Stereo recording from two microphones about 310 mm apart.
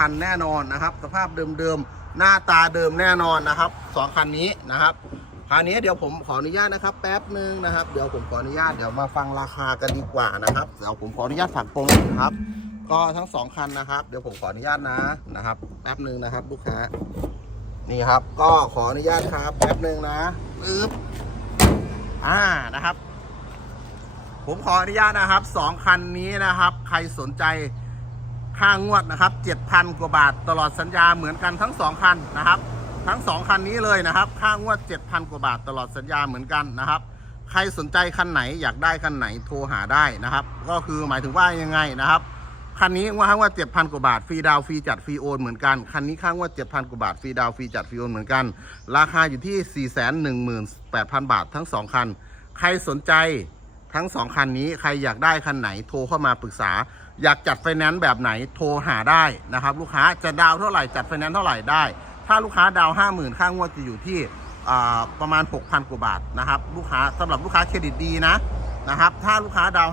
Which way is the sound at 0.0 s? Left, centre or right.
Centre.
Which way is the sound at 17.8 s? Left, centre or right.
Centre.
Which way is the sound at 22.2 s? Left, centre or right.
Centre.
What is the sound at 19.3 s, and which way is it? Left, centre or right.
Speech, centre.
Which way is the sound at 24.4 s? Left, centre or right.
Centre.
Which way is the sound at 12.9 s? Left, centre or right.
Centre.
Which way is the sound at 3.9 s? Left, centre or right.
Centre.